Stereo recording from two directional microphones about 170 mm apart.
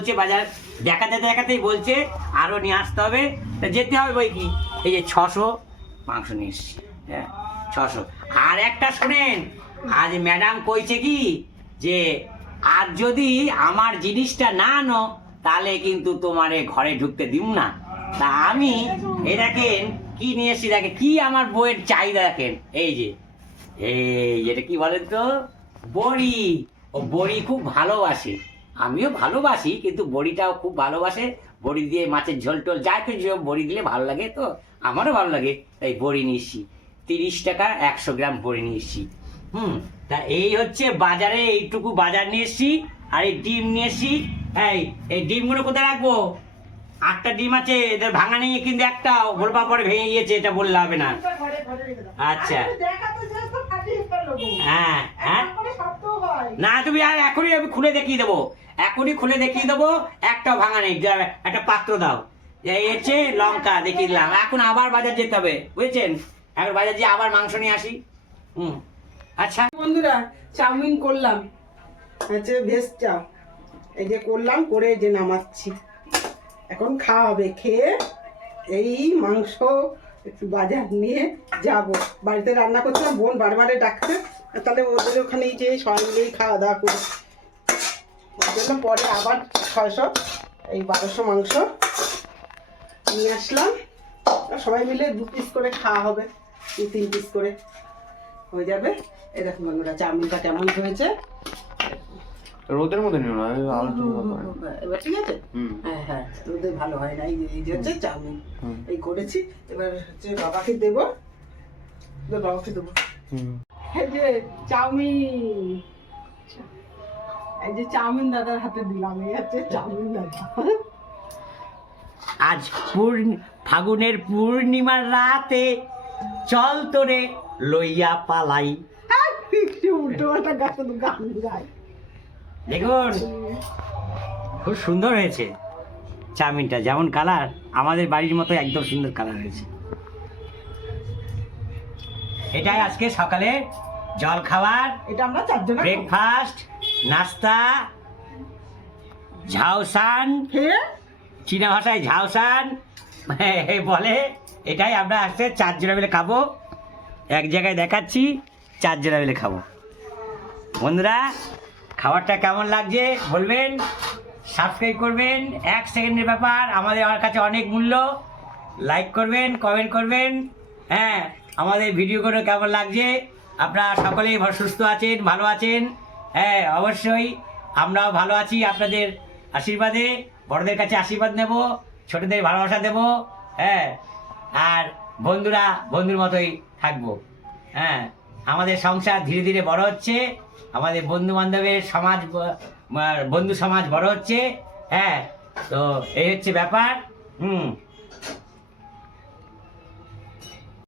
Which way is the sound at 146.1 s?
15° right (ahead or behind).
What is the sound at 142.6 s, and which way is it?
A man's voice, 10° right (ahead or behind).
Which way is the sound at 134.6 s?
15° right (ahead or behind).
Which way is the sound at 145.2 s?
40° right (ahead or behind).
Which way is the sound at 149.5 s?
30° right (ahead or behind).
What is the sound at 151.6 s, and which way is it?
Speech, 30° right (ahead or behind).